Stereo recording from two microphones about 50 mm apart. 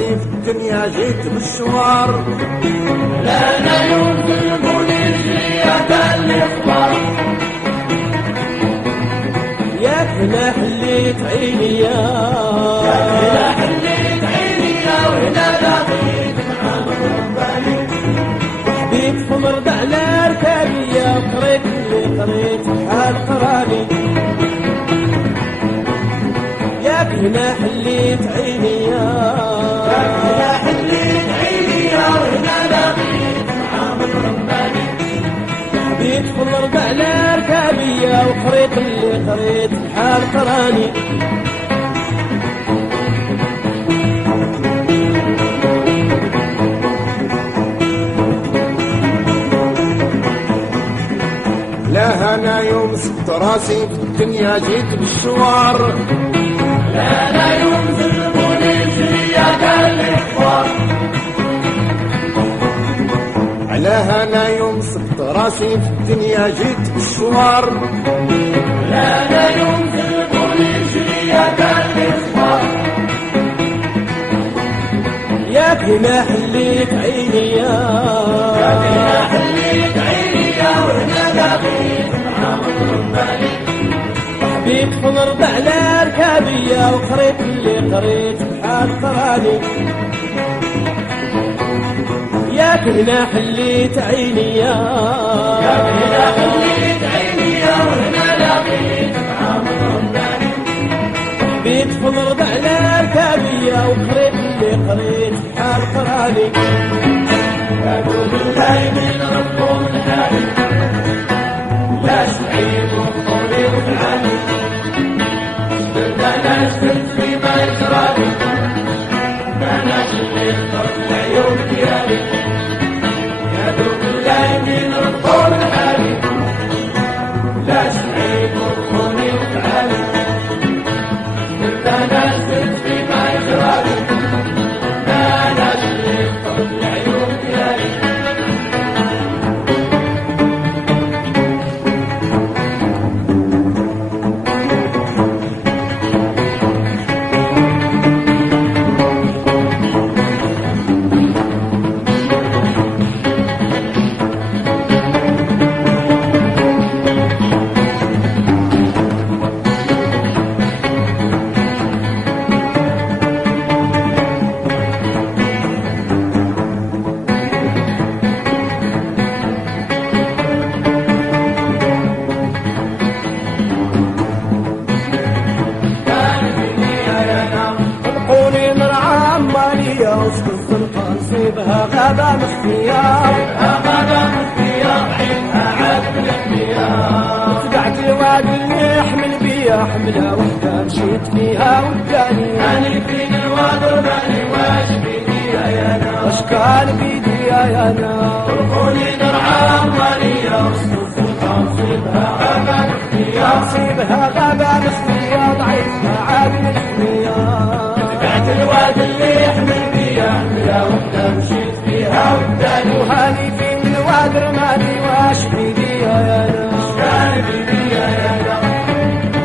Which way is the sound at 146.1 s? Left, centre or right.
Left.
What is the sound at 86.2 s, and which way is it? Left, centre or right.
Music, left.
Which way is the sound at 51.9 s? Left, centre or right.
Left.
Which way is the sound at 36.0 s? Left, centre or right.
Left.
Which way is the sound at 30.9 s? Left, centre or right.
Left.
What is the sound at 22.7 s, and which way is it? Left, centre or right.
Music, left.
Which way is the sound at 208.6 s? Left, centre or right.
Left.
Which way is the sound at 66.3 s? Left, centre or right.
Left.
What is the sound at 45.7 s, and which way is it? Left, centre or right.
Music, left.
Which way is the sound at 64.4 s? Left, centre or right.
Left.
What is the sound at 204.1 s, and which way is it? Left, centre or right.
Music, left.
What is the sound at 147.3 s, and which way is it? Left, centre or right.
Music, left.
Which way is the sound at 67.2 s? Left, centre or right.
Left.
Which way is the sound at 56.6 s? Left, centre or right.
Left.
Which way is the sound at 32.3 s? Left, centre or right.
Left.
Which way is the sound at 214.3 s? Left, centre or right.
Left.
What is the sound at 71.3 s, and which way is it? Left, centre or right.
Music, left.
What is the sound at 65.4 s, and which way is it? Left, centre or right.
Speech, left.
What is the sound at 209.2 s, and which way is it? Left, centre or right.
Music, left.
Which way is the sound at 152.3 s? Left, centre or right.
Left.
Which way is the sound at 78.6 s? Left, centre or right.
Left.